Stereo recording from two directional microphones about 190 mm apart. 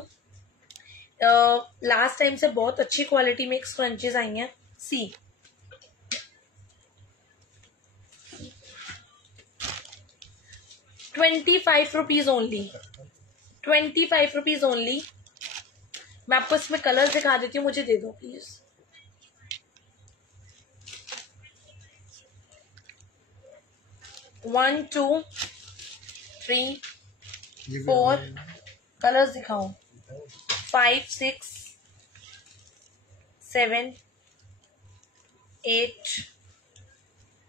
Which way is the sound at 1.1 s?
15° left (ahead or behind).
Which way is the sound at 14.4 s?
15° left (ahead or behind).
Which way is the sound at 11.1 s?
15° left (ahead or behind).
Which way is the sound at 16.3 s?
15° left (ahead or behind).